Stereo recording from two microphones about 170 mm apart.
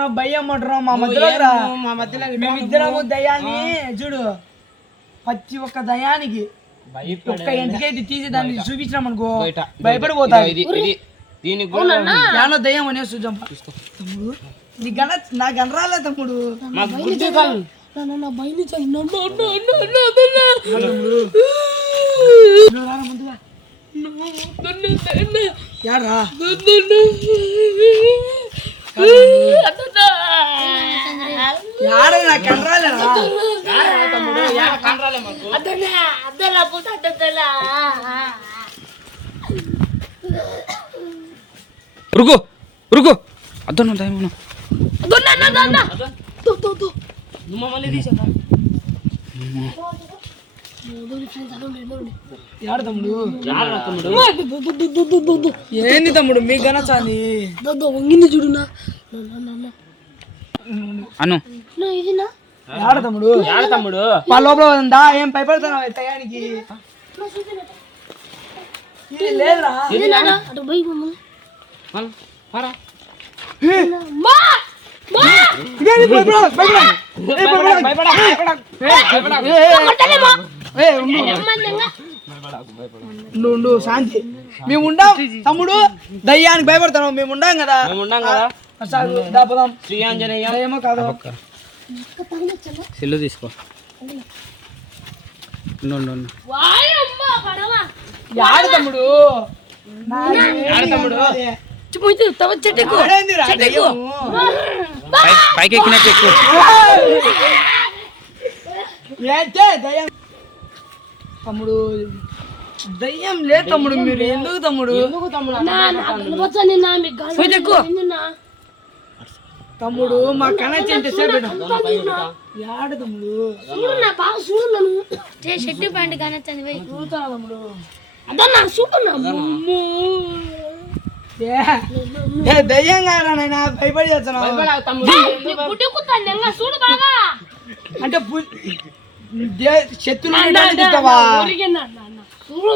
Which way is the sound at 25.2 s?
90° right.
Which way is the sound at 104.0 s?
15° right (ahead or behind).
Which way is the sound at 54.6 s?
30° left (ahead or behind).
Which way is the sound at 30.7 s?
80° right.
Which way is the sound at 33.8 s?
85° right.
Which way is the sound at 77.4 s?
20° left (ahead or behind).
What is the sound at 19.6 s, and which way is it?
A man's voice, 60° right (ahead or behind).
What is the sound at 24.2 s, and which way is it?
A woman's voice, 45° right (ahead or behind).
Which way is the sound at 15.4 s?
20° right (ahead or behind).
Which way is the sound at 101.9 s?
25° left (ahead or behind).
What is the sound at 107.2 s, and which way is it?
Speech, 75° right (ahead or behind).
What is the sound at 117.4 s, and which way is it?
Speech, 25° left (ahead or behind).